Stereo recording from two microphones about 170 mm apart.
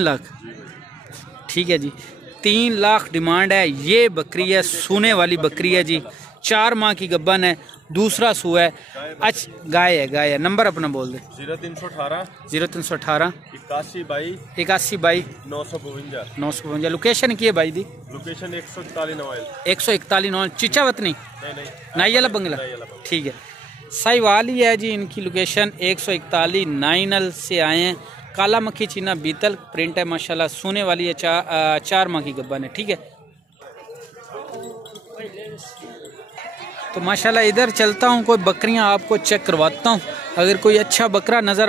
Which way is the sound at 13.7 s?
35° left (ahead or behind).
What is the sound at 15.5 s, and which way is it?
Speech, 30° left (ahead or behind).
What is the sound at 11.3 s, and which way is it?
Speech, 40° left (ahead or behind).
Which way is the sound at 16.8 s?
Centre (ahead or behind).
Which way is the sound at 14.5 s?
5° left (ahead or behind).